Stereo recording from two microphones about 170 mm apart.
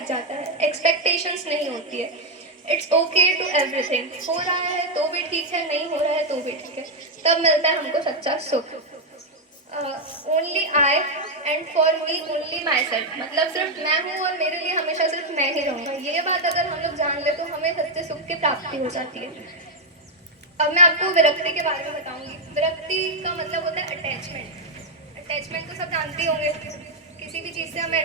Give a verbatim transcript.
जाता है, एक्सपेक्टेशंस नहीं होती है। इट्स ओके टू एवरीथिंग, हो रहा है तो भी ठीक है, नहीं हो रहा है तो भी ठीक है, तब मिलता है हमको सच्चा सुख। Only I and for me only my self, मतलब सिर्फ मैं हूँ और मेरे लिए हमेशा सिर्फ मैं ही रहूँगा। ये बात अगर हम लोग जान ले तो हमें सच्चे सुख की प्राप्ति हो जाती है। अब मैं आपको विरक्ति के बारे में बताऊँगी। विरक्ति का मतलब होता है अटैचमेंट। अटैचमेंट तो सब जानते होंगे, किसी भी चीज़ से हमें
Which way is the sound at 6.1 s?
40° right (ahead or behind).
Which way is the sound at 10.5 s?
40° right (ahead or behind).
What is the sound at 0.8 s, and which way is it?
A woman's voice, 40° right (ahead or behind).